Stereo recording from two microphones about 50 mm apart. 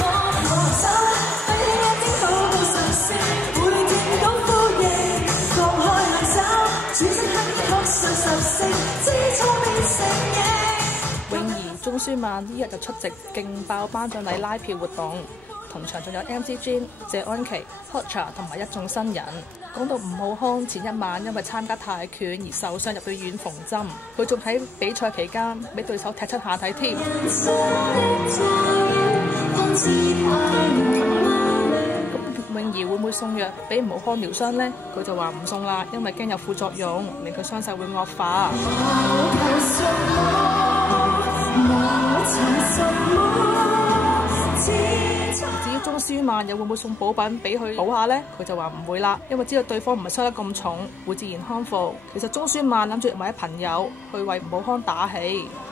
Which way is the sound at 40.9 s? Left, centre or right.
Left.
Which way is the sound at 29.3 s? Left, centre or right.
Left.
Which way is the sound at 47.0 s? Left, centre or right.
Left.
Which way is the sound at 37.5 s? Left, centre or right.
Left.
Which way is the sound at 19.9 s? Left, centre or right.
Left.